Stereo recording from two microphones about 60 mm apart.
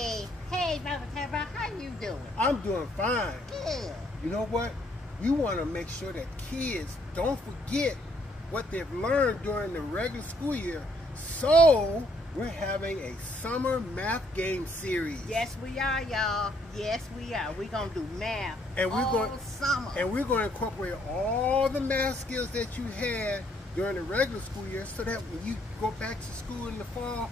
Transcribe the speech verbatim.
Hey, hey, Mama Tara, how you doing? I'm doing fine. Good. You know what? We want to make sure that kids don't forget what they've learned during the regular school year. So, we're having a summer math game series. Yes, we are, y'all. Yes, we are. We're going to do math and we're all going, summer. And we're going to incorporate all the math skills that you had during the regular school year so that when you go back to school in the fall,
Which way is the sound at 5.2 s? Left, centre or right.
Left.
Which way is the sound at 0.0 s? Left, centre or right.
Centre.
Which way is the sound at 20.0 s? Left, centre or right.
Left.